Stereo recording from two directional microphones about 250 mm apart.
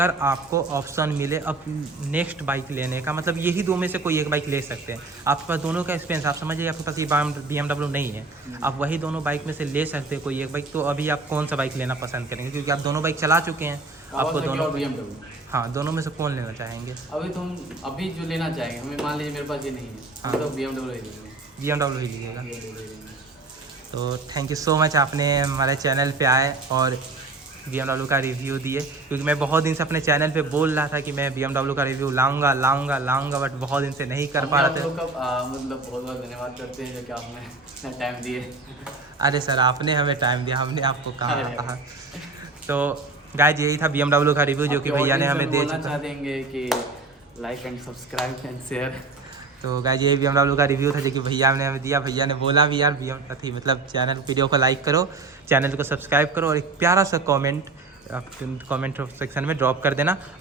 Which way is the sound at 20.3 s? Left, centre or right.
Centre.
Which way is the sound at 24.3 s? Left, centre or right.
Centre.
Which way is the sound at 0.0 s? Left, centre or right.
Centre.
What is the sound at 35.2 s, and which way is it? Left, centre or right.
Speech, centre.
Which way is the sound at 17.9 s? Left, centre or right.
Centre.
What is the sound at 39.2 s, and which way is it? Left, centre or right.
Speech, centre.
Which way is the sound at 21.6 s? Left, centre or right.
Centre.